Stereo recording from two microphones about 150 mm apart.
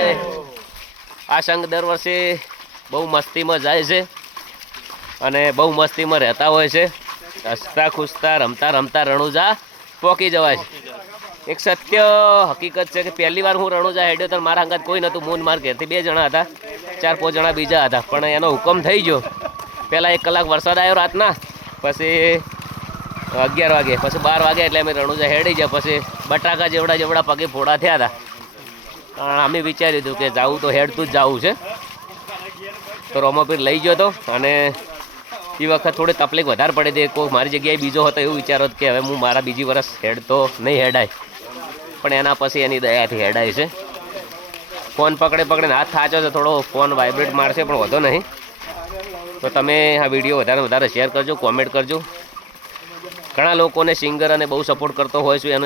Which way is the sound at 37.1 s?
20° left (ahead or behind).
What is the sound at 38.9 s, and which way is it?
Speech, 20° left (ahead or behind).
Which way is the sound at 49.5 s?
20° left (ahead or behind).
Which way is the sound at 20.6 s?
15° left (ahead or behind).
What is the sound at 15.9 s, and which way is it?
Speech, 15° left (ahead or behind).